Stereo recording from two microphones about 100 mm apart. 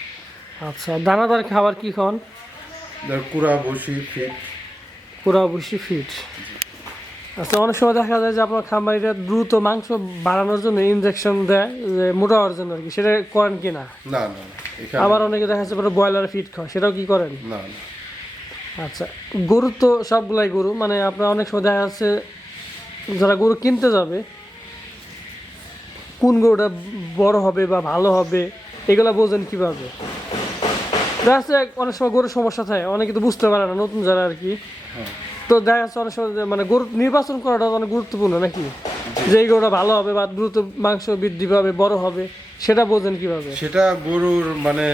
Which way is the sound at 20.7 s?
30° left (ahead or behind).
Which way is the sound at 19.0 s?
10° left (ahead or behind).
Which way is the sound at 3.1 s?
15° right (ahead or behind).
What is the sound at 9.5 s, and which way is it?
Speech, 25° left (ahead or behind).